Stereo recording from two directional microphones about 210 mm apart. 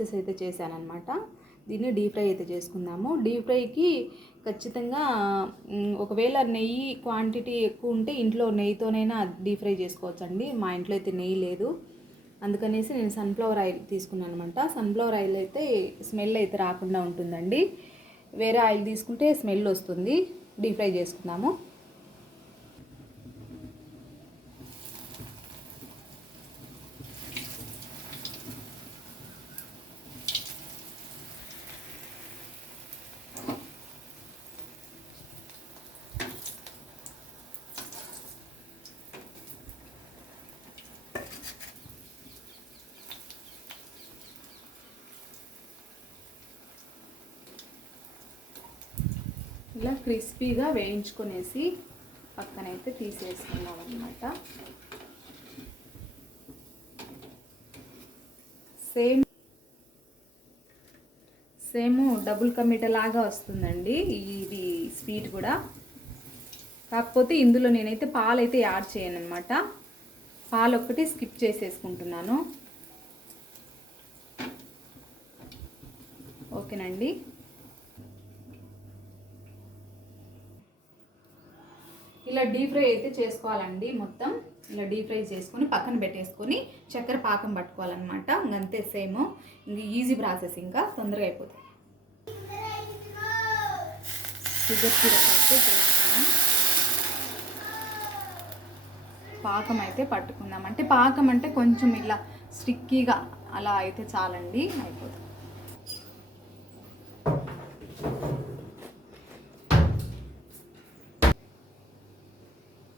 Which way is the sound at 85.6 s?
35° right (ahead or behind).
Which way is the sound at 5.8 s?
5° right (ahead or behind).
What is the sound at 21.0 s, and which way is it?
A woman's voice, 25° right (ahead or behind).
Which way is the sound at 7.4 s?
5° right (ahead or behind).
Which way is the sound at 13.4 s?
10° right (ahead or behind).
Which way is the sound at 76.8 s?
5° left (ahead or behind).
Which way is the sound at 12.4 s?
5° left (ahead or behind).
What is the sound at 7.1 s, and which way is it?
A woman's voice, 30° right (ahead or behind).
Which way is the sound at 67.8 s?
Centre (ahead or behind).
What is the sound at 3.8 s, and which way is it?
A woman's voice, 20° right (ahead or behind).